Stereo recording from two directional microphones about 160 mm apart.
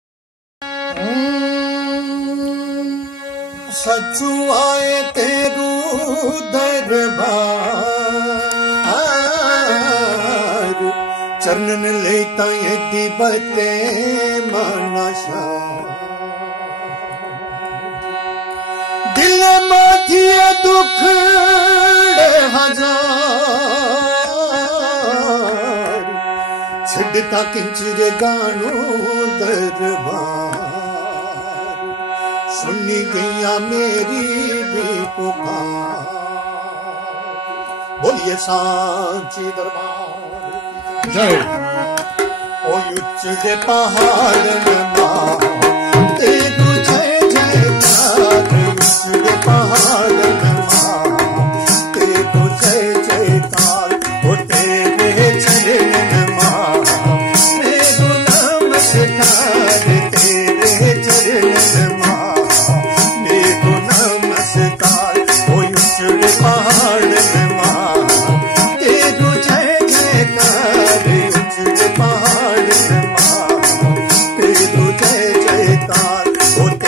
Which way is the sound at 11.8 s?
20° left (ahead or behind).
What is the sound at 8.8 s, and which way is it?
Music, 25° left (ahead or behind).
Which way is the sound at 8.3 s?
25° right (ahead or behind).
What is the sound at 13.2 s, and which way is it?
Music, 25° left (ahead or behind).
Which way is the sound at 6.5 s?
20° left (ahead or behind).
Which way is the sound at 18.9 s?
30° right (ahead or behind).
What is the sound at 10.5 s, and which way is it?
Music, 35° right (ahead or behind).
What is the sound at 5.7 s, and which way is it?
Music, centre (ahead or behind).